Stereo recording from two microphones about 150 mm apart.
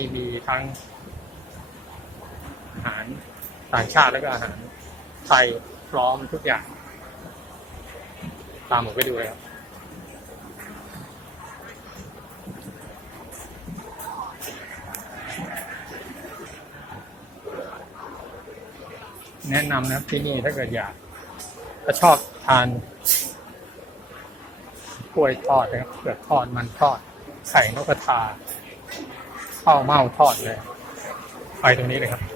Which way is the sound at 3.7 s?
15° right (ahead or behind).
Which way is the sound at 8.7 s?
25° right (ahead or behind).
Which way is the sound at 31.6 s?
15° right (ahead or behind).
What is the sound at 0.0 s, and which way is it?
Speech, 20° right (ahead or behind).